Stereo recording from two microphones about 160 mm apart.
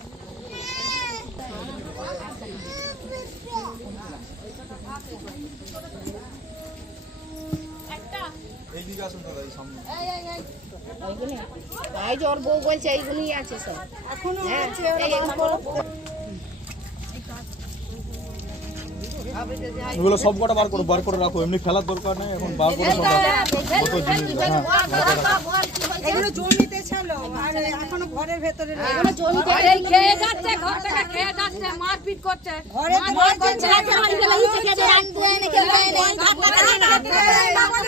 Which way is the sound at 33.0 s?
Centre (ahead or behind).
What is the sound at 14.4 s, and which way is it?
Speech, 50° right (ahead or behind).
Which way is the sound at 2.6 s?
20° right (ahead or behind).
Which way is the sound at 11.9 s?
45° right (ahead or behind).